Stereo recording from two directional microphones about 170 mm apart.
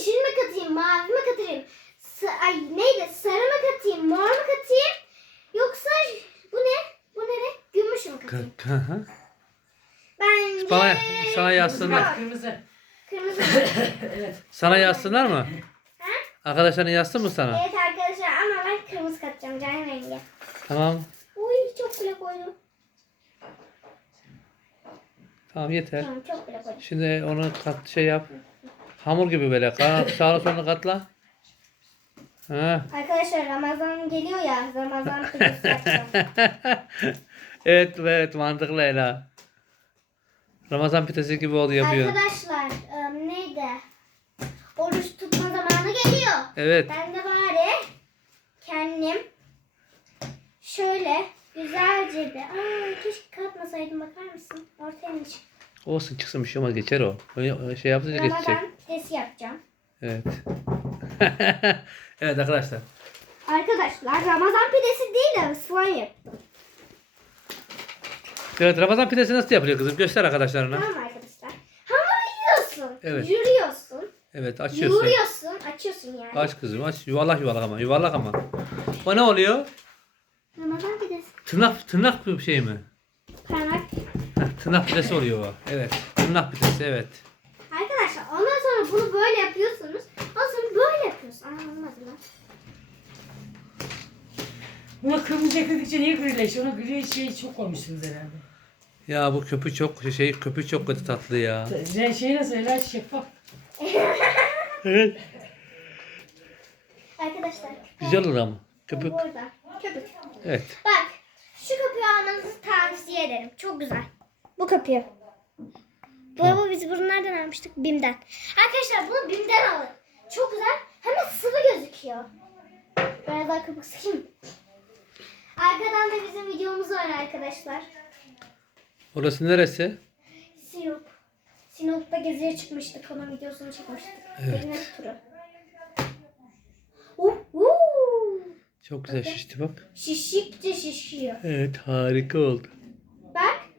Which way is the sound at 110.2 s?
Centre (ahead or behind).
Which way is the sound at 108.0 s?
5° left (ahead or behind).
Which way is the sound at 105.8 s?
5° left (ahead or behind).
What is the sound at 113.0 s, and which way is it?
A woman's voice, 90° right.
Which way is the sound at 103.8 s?
5° right (ahead or behind).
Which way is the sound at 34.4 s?
10° right (ahead or behind).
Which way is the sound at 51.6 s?
5° right (ahead or behind).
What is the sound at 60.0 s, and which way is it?
Speech, 5° left (ahead or behind).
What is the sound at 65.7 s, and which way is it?
A child's voice, 20° right (ahead or behind).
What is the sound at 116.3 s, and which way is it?
A woman's voice, 90° right.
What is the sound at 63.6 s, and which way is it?
Speech, 10° right (ahead or behind).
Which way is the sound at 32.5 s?
10° left (ahead or behind).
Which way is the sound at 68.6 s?
5° right (ahead or behind).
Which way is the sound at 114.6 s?
55° right (ahead or behind).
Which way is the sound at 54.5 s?
5° left (ahead or behind).